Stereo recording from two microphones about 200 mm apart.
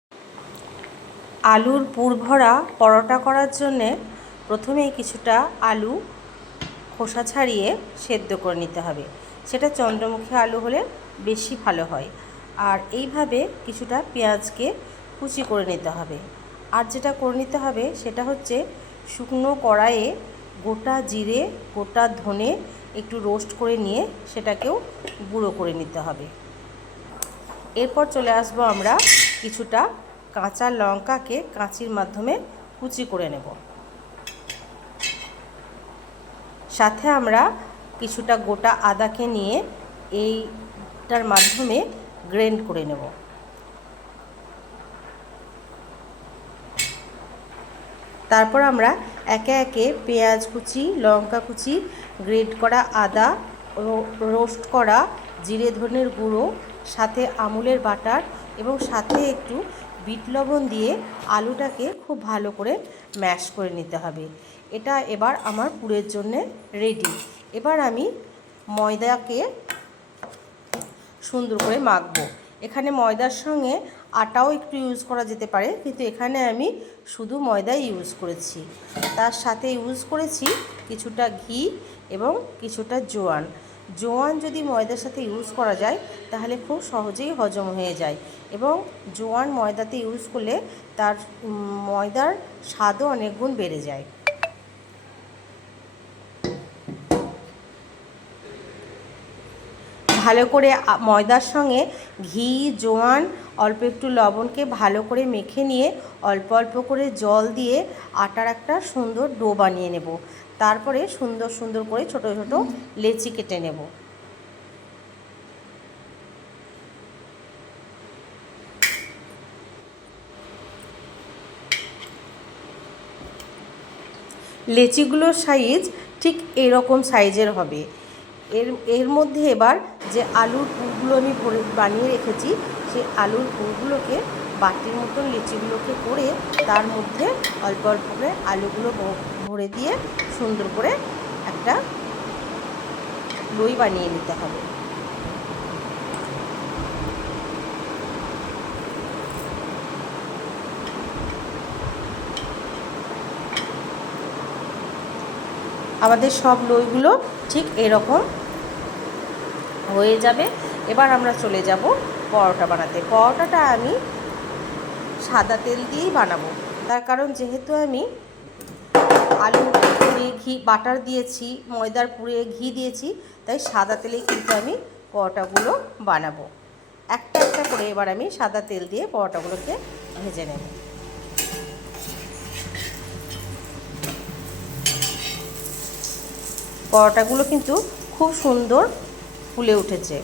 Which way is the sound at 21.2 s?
10° left (ahead or behind).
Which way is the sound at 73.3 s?
15° left (ahead or behind).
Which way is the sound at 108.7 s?
10° left (ahead or behind).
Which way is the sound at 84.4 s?
15° left (ahead or behind).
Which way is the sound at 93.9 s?
Centre (ahead or behind).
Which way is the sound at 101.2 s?
60° left (ahead or behind).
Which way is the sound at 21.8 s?
20° left (ahead or behind).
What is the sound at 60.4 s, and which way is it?
A woman's voice, 15° left (ahead or behind).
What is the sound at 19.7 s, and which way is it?
A woman's voice, 10° left (ahead or behind).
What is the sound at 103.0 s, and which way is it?
A woman's voice, 10° left (ahead or behind).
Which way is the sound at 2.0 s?
5° left (ahead or behind).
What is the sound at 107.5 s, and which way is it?
A woman's voice, 35° left (ahead or behind).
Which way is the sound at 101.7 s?
35° left (ahead or behind).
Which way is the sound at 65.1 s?
15° left (ahead or behind).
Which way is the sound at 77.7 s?
15° left (ahead or behind).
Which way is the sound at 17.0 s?
10° left (ahead or behind).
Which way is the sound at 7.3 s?
5° left (ahead or behind).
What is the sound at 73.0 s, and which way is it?
A woman's voice, 5° left (ahead or behind).